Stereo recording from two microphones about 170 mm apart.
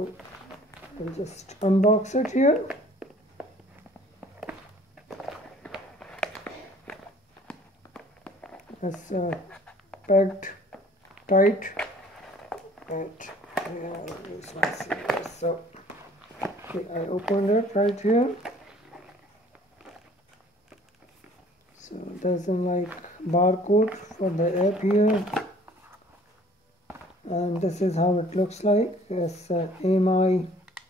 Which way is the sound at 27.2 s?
40° left (ahead or behind).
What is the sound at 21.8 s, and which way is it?
Speech, 45° left (ahead or behind).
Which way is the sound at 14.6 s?
Centre (ahead or behind).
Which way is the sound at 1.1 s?
40° left (ahead or behind).